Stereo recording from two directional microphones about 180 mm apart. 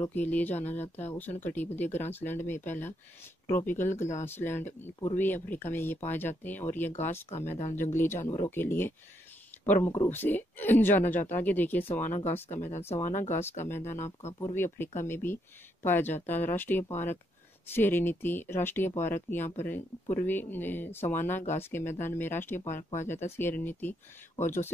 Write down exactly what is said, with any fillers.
के लिए जाना जाता है। उष्णकटिबंधीय ग्रासलैंड में पहला ट्रॉपिकल ग्रासलैंड पूर्वी अफ्रीका में ये पाए जाते हैं और ये घास का मैदान जंगली जानवरों के लिए प्रमुख रूप से जाना जाता है। आगे देखिए सवाना घास का मैदान। सवाना घास का मैदान आपका पूर्वी अफ्रीका में भी पाया जाता है। राष्ट्रीय पार्क सेरेनिटी राष्ट्रीय पार्क यहाँ पर पूर्वी सवाना घास के मैदान में राष्ट्रीय पार्क पाया जाता है सेरेनिटी, और जो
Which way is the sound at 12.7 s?
35° left (ahead or behind).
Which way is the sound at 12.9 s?
15° left (ahead or behind).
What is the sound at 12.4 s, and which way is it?
Speech, 10° left (ahead or behind).